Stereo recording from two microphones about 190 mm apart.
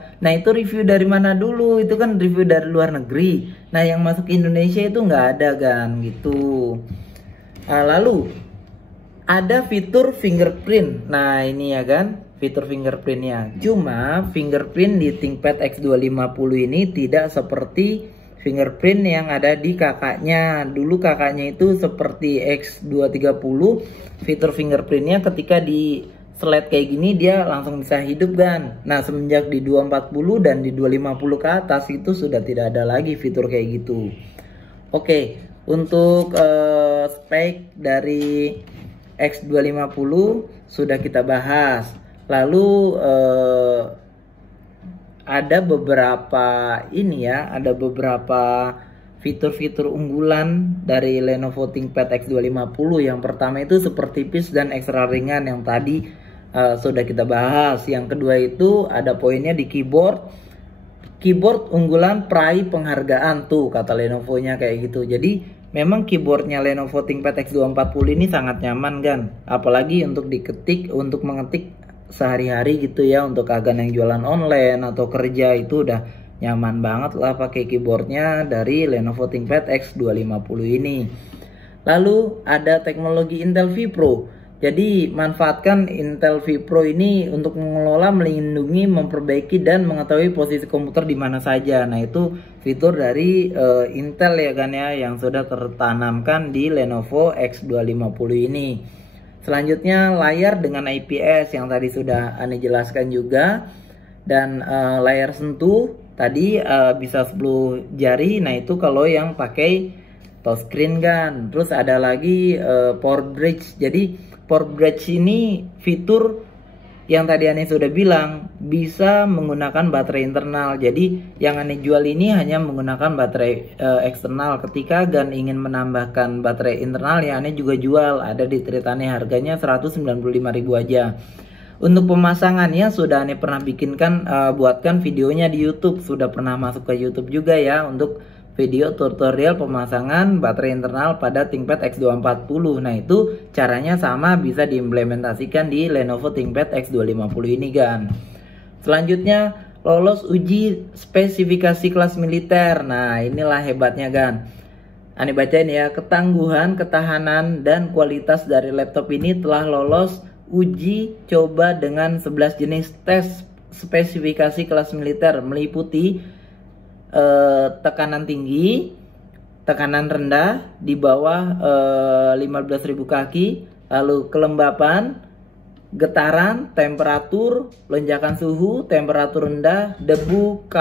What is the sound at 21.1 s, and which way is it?
Speech, 60° left (ahead or behind).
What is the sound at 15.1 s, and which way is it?
Speech, 55° left (ahead or behind).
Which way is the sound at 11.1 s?
10° right (ahead or behind).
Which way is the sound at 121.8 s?
Centre (ahead or behind).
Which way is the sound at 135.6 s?
Centre (ahead or behind).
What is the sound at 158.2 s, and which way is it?
Speech, 5° right (ahead or behind).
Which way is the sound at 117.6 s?
60° left (ahead or behind).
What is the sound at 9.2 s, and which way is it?
Speech, 10° right (ahead or behind).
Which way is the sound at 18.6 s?
60° left (ahead or behind).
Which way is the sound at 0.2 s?
5° right (ahead or behind).